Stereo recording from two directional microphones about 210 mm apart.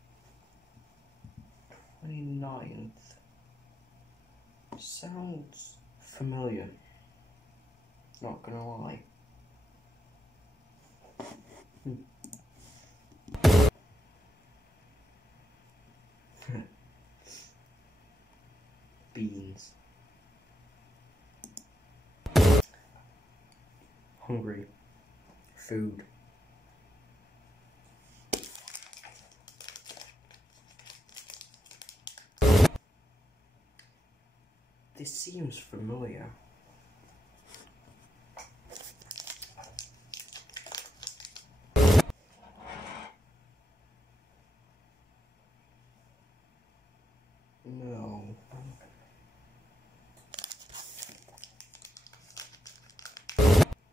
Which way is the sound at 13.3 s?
Centre (ahead or behind).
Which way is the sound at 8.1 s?
15° left (ahead or behind).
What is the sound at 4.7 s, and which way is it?
Speech, 20° left (ahead or behind).